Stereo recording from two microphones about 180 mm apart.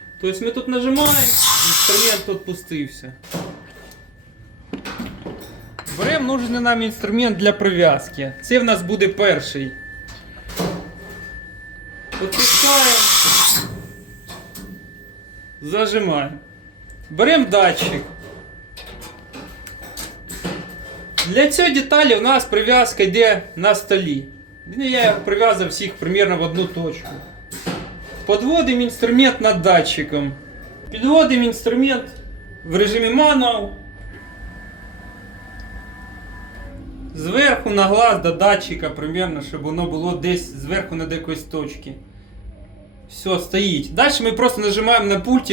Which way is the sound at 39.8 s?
65° right (ahead or behind).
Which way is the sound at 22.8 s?
70° right (ahead or behind).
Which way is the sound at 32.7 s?
60° right (ahead or behind).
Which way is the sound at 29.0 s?
75° right (ahead or behind).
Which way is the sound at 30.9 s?
40° right (ahead or behind).